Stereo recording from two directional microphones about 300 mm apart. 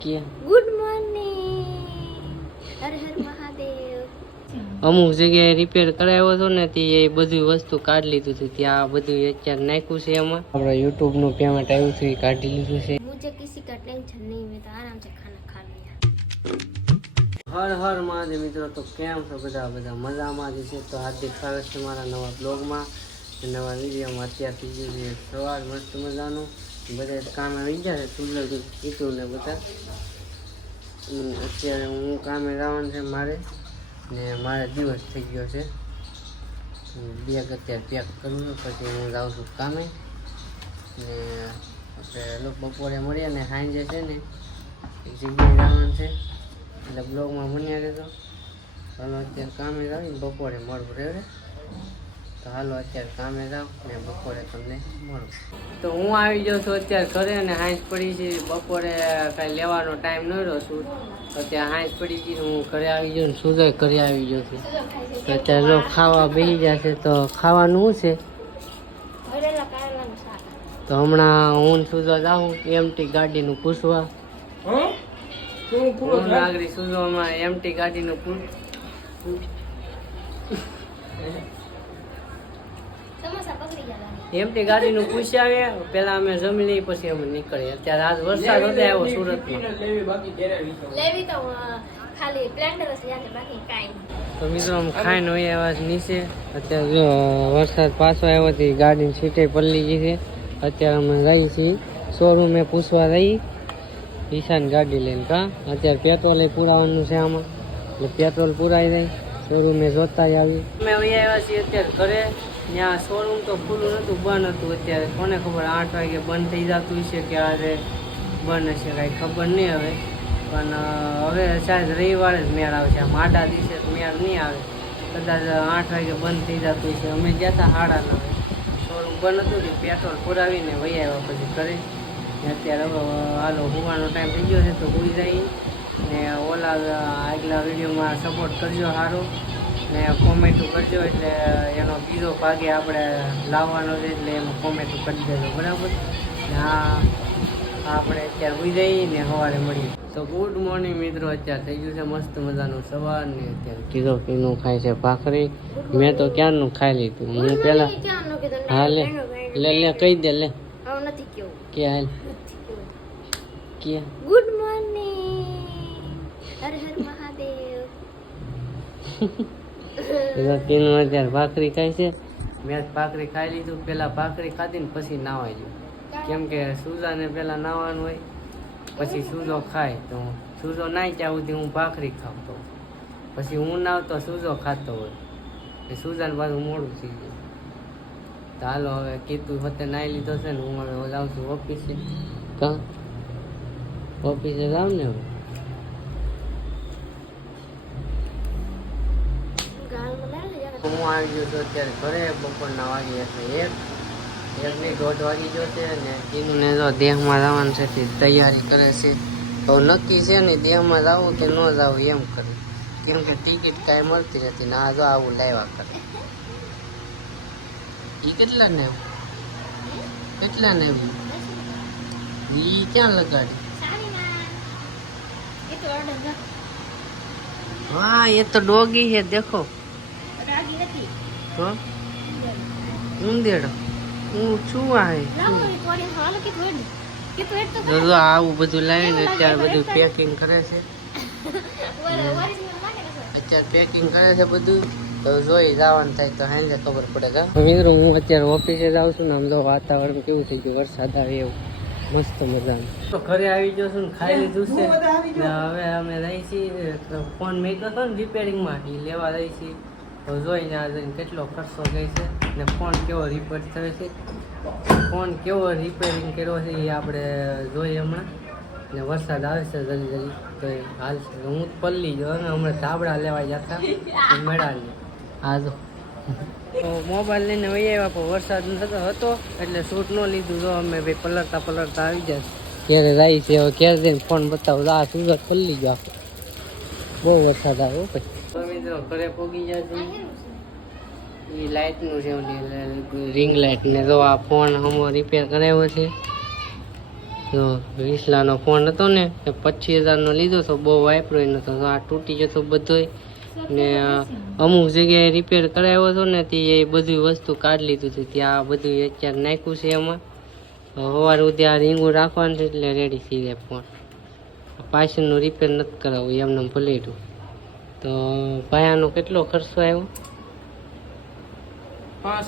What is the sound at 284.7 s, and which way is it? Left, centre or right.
Speech, centre.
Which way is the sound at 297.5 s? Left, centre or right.
Left.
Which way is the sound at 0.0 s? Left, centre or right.
Centre.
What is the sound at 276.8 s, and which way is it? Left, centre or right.
Speech, centre.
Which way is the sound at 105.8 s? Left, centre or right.
Centre.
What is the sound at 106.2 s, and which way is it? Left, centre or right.
Speech, left.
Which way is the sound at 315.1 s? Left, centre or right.
Centre.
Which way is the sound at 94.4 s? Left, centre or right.
Centre.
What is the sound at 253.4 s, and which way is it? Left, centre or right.
A woman's voice, centre.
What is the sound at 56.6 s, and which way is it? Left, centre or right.
Speech, centre.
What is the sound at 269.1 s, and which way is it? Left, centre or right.
A woman's voice, centre.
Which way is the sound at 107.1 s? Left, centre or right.
Centre.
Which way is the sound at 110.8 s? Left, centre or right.
Centre.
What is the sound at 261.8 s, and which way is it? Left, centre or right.
Speech, left.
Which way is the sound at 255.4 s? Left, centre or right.
Centre.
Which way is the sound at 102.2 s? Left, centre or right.
Left.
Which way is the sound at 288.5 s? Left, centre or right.
Centre.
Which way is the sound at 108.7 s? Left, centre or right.
Centre.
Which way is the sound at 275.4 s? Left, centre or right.
Centre.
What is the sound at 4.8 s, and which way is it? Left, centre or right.
Speech, centre.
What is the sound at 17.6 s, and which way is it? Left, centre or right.
Speech, centre.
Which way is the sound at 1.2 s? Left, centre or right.
Centre.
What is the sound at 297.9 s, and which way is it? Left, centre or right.
Speech, centre.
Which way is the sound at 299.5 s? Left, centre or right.
Centre.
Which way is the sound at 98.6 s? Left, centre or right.
Centre.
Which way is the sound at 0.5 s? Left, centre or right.
Centre.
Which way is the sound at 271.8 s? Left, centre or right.
Centre.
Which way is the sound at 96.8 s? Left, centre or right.
Centre.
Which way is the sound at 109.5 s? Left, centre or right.
Left.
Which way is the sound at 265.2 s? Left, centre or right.
Centre.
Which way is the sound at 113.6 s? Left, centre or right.
Centre.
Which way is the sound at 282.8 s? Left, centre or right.
Centre.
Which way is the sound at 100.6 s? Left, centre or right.
Centre.